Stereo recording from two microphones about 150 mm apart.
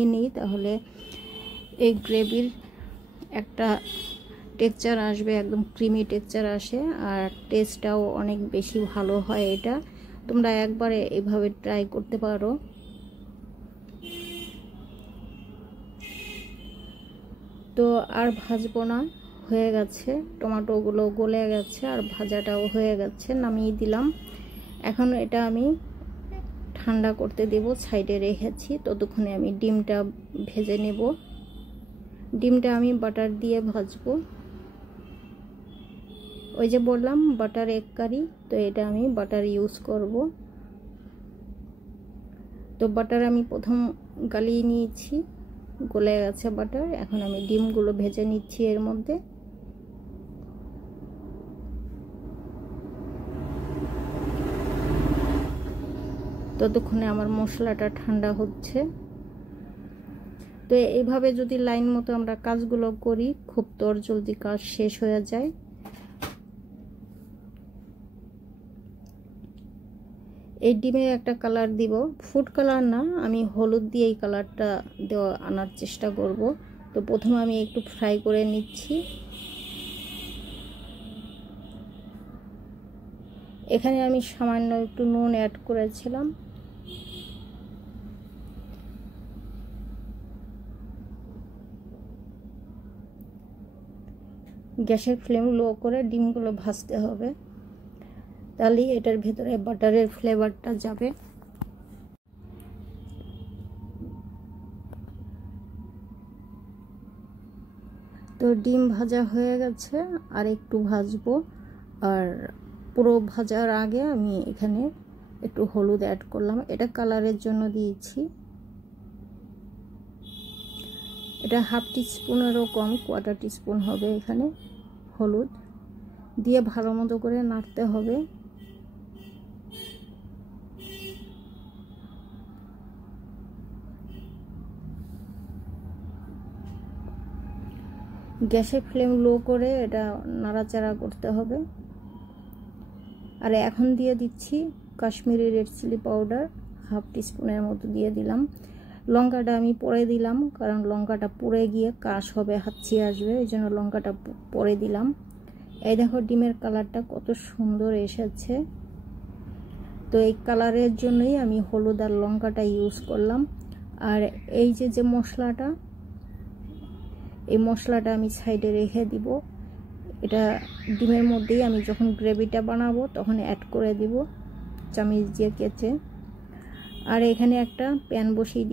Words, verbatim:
নিই, তাহলে এই গ্রেভির একটা টেক্সচার আসবে, একদম ক্রিমি টেক্সচার আসে, আর টেস্টটাও অনেক বেশি ভালো হয়। এটা তোমরা একবারে এভাবে ট্রাই করতে পারো। তো আর ভাজবো না, হয়ে গেছে, টমেটোগুলো গলে গেছে আর ভাজাটাও হয়ে গেছে, নামিয়ে দিলাম। এখন এটা আমি ঠান্ডা করতে দেব, সাইডে রেখেছি। ততক্ষণে আমি ডিমটা ভেজে নেব। ডিমটা আমি বাটার দিয়ে ভাজবো। ওই যে বললাম বাটার এগ কারি, তো এটা আমি বাটার ইউজ করব। তো বাটার আমি প্রথম গালিয়ে নিয়েছি, গলে গেছে বাটার। এখন আমি ডিমগুলো ভেজে নিচ্ছি এর মধ্যে। ততক্ষণে আমার মশলাটা ঠান্ডা হচ্ছে। তো এইভাবে যদি লাইন মতো আমরা কাজগুলো করি, খুব তরজলদি কাজ শেষ হয়ে যায়। এই ডিমে একটা কালার দিব, ফুড কালার না, আমি হলুদ দিয়ে এই কালারটা দেওয়া আনার চেষ্টা করব। তো প্রথমে আমি একটু ফ্রাই করে নিচ্ছি। এখানে আমি সামান্য একটু নুন অ্যাড করেছিলাম। গ্যাসের ফ্লেম লো করে ডিমগুলো ভাজতে হবে, তাহলে এটার ভেতরে বাটারের ফ্লেভারটা যাবে। তো ডিম ভাজা হয়ে গেছে, আর একটু ভাজবো। আর পুরো ভাজার আগে আমি এখানে একটু হলুদ অ্যাড করলাম, এটা কালারের জন্য দিয়েছি। এটা হাফ টিস্পুনেরও কম, কোয়ার্টার টিস্পুন হবে এখানে হলুদ দিয়ে ভালো মতো করে নাড়তে হবে। গ্যাসের ফ্লেম লো করে এটা নাড়াচাড়া করতে হবে। আর এখন দিয়ে দিচ্ছি Kashmiri red chilli powder, half টিস্পুনের মতো দিয়ে দিলাম। লঙ্কাটা আমি পরে দিলাম, কারণ লঙ্কাটা পুড়ে গিয়ে কাশ হবে, হাঁচি আসবে, এই জন্য লঙ্কাটা পরে দিলাম। এই দেখো ডিমের কালারটা কত সুন্দর এসেছে। তো এই কালারের জন্যই আমি হলুদ আর লঙ্কাটা ইউজ করলাম। আর এই যে যে মশলাটা, এই মশলাটা আমি সাইডে রেখে দিব। এটা ডিমের মধ্যেই আমি যখন গ্রেভিটা বানাবো তখন অ্যাড করে দিব চামচ দিয়ে কেচে। আর এখানে একটা প্যান বসিয়ে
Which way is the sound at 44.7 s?
10° right (ahead or behind).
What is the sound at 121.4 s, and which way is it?
Speech, 20° right (ahead or behind).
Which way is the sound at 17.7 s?
10° right (ahead or behind).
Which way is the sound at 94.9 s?
10° right (ahead or behind).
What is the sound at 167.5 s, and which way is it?
Speech, 10° right (ahead or behind).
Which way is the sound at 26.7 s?
10° right (ahead or behind).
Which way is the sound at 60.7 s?
10° right (ahead or behind).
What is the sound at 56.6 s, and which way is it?
Speech, 10° right (ahead or behind).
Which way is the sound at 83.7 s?
5° right (ahead or behind).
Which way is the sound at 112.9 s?
20° right (ahead or behind).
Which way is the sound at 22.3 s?
10° right (ahead or behind).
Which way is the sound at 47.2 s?
Centre (ahead or behind).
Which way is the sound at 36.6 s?
10° right (ahead or behind).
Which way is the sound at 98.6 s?
10° right (ahead or behind).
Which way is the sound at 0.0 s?
10° right (ahead or behind).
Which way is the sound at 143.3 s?
15° right (ahead or behind).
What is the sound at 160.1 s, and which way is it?
Speech, 15° right (ahead or behind).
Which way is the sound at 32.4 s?
10° right (ahead or behind).